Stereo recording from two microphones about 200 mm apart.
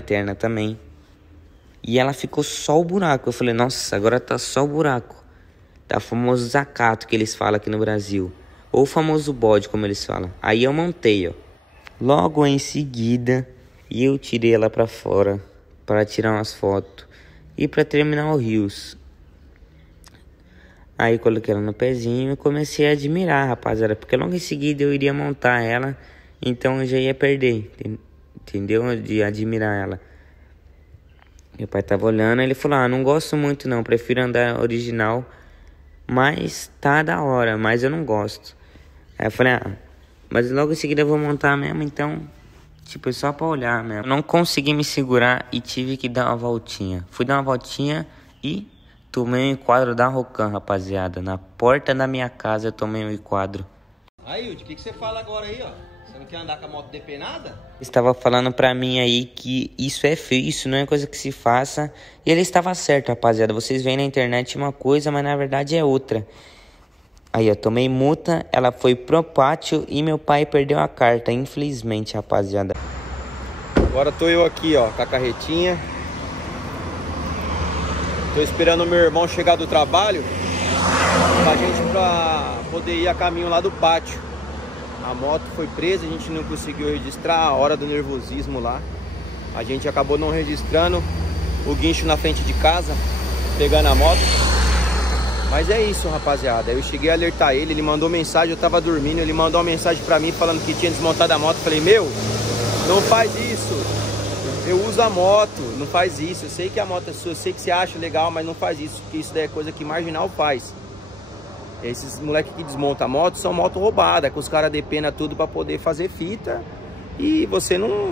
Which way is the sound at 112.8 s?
15° left (ahead or behind).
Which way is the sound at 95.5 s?
10° left (ahead or behind).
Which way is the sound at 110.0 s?
10° left (ahead or behind).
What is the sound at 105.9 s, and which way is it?
Speech, 45° left (ahead or behind).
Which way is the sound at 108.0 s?
10° left (ahead or behind).